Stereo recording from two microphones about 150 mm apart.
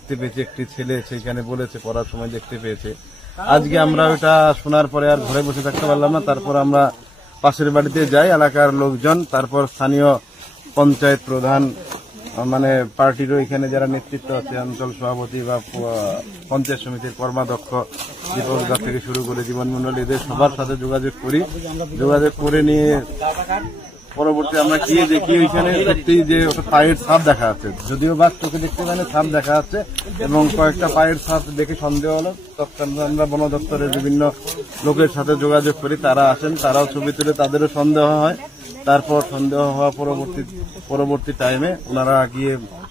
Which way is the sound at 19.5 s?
5° left (ahead or behind).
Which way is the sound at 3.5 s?
Centre (ahead or behind).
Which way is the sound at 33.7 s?
15° left (ahead or behind).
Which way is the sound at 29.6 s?
5° left (ahead or behind).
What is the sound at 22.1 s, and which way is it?
Speech, centre (ahead or behind).